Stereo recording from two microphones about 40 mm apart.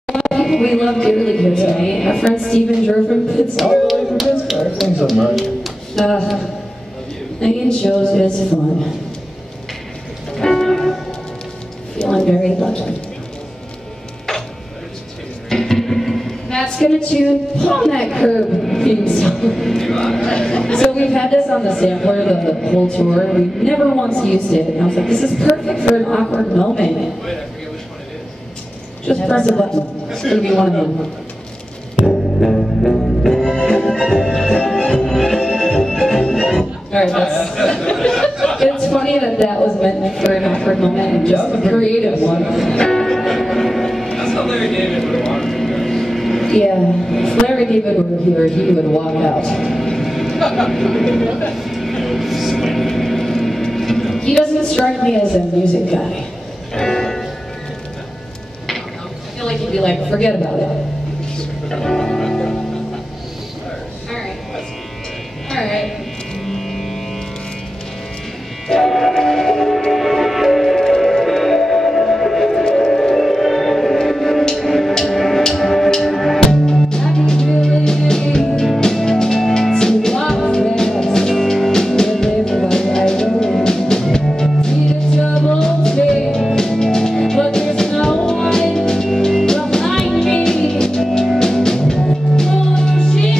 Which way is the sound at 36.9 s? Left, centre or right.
Centre.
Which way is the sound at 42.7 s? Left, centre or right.
Centre.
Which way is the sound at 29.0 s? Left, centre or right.
Centre.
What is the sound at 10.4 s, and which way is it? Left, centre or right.
Music, centre.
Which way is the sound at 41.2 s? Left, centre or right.
Left.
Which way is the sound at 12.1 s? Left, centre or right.
Centre.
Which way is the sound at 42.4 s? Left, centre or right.
Centre.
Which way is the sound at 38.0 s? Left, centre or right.
Left.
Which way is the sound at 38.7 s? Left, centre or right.
Centre.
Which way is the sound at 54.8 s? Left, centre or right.
Centre.